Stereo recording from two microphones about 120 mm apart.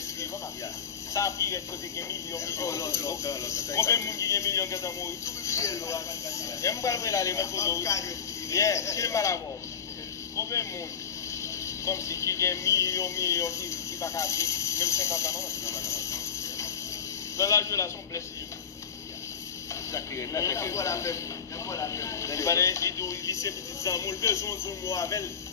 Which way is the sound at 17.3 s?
25° left (ahead or behind).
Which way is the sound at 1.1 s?
25° left (ahead or behind).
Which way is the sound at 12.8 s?
25° left (ahead or behind).